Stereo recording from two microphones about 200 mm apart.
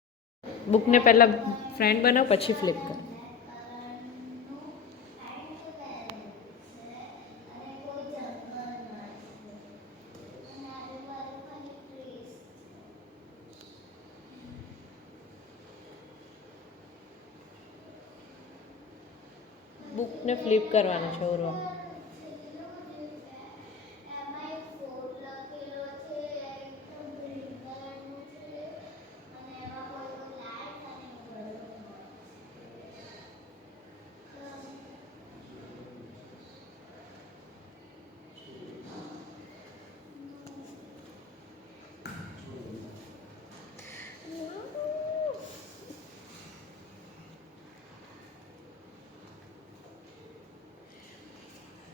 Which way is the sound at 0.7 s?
40° left (ahead or behind).